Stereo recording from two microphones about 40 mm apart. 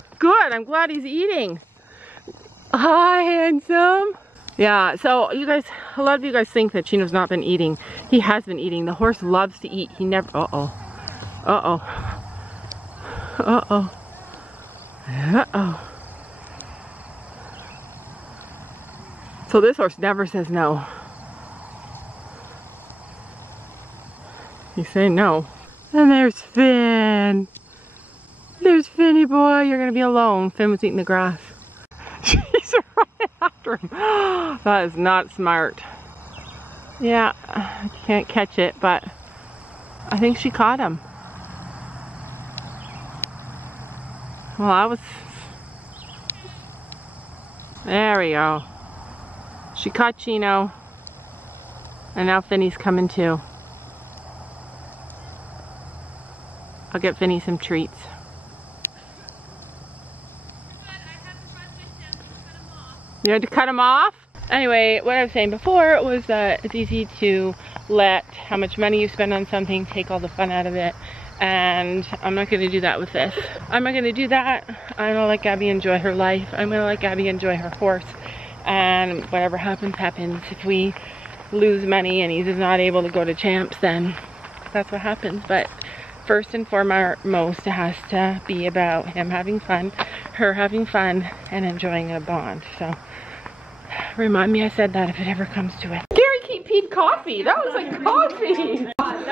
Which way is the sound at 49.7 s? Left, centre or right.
Right.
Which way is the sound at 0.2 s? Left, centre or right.
Right.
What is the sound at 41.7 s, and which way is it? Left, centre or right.
Vehicle, right.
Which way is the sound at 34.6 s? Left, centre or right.
Right.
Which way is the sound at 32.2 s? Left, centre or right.
Right.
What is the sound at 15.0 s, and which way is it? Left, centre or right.
A woman's voice, right.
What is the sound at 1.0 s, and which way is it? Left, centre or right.
A woman's voice, right.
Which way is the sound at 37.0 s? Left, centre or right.
Right.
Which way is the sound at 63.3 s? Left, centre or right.
Right.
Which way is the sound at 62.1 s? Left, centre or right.
Left.